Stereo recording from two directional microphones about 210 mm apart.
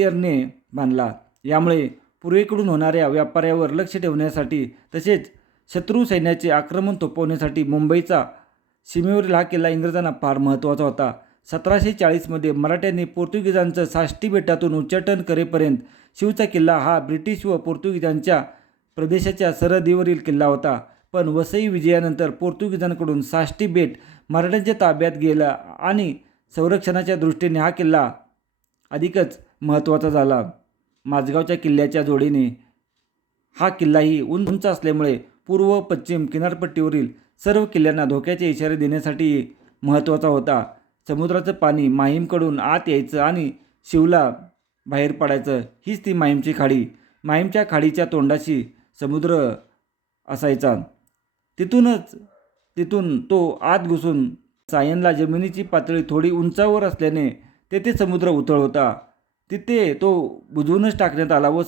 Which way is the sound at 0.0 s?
25° right (ahead or behind).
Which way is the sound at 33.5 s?
30° right (ahead or behind).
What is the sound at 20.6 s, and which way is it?
Speech, 30° right (ahead or behind).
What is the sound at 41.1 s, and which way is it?
Speech, 30° right (ahead or behind).